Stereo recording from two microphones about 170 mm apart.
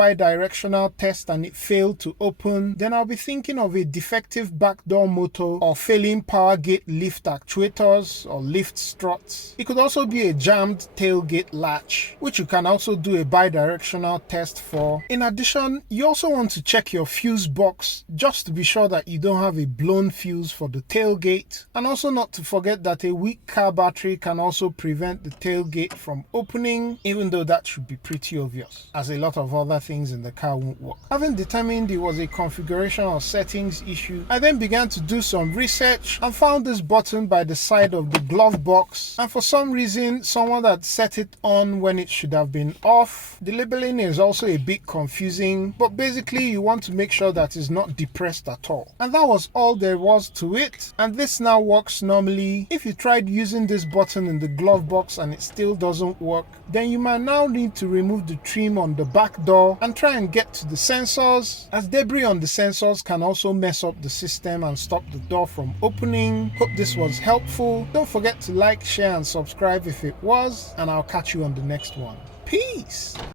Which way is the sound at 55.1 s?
30° right (ahead or behind).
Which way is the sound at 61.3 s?
30° right (ahead or behind).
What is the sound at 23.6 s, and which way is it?
Speech, 30° right (ahead or behind).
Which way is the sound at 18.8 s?
30° right (ahead or behind).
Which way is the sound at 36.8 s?
30° right (ahead or behind).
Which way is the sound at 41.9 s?
30° right (ahead or behind).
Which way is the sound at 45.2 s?
30° right (ahead or behind).